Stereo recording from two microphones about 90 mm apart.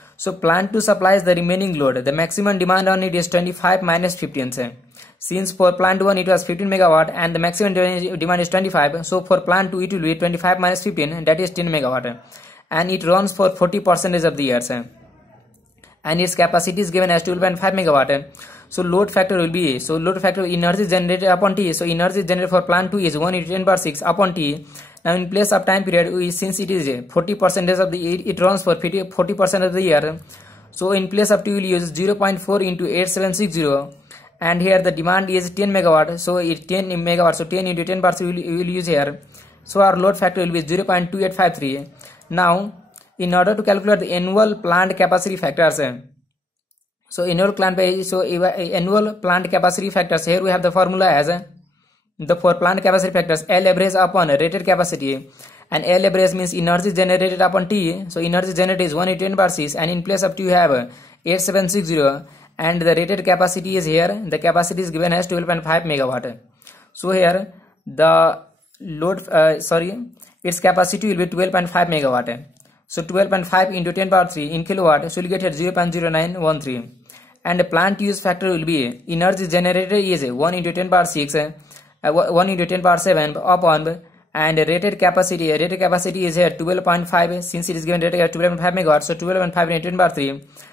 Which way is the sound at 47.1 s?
30° left (ahead or behind).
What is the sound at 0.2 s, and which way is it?
Speech, 25° left (ahead or behind).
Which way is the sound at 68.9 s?
25° left (ahead or behind).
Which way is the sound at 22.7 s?
25° left (ahead or behind).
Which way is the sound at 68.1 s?
25° left (ahead or behind).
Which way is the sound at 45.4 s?
25° left (ahead or behind).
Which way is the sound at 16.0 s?
25° left (ahead or behind).